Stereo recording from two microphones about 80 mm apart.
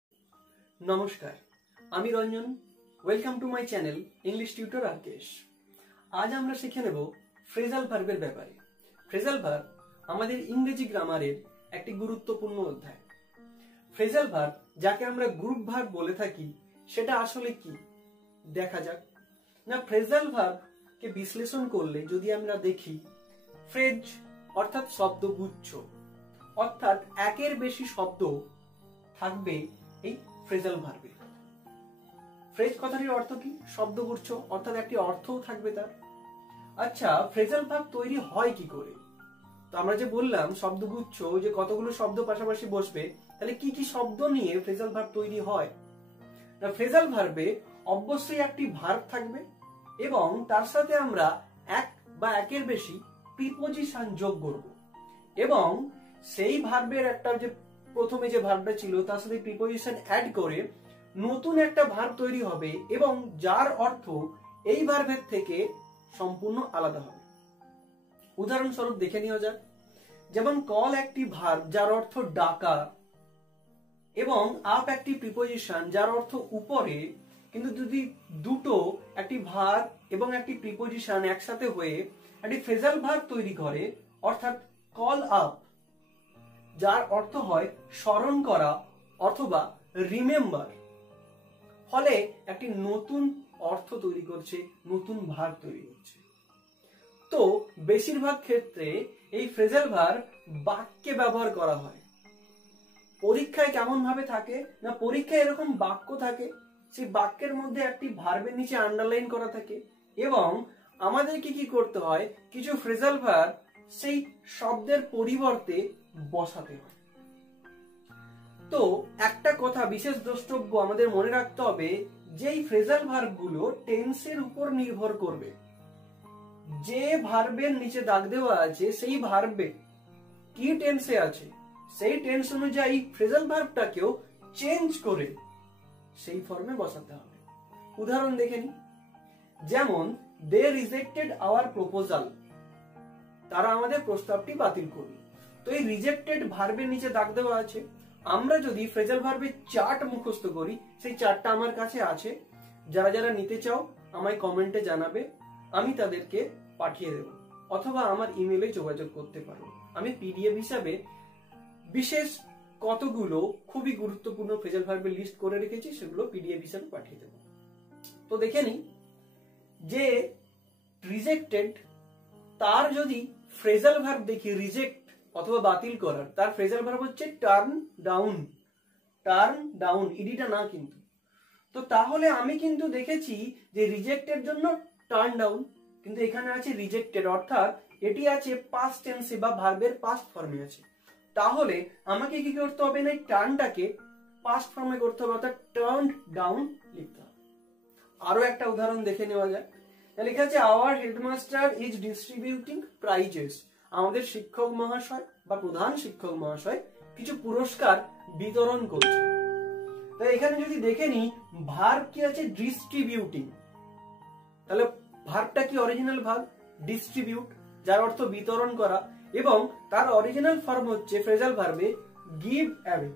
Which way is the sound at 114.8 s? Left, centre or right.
Centre.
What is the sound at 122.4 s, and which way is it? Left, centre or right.
Speech, right.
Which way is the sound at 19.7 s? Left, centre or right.
Centre.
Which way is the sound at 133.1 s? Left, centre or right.
Right.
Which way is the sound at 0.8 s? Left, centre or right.
Centre.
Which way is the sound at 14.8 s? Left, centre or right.
Right.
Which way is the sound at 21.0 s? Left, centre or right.
Right.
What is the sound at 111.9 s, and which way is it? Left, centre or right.
Speech, right.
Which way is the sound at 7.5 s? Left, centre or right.
Right.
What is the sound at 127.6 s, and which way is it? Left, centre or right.
Speech, right.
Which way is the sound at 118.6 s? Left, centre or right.
Right.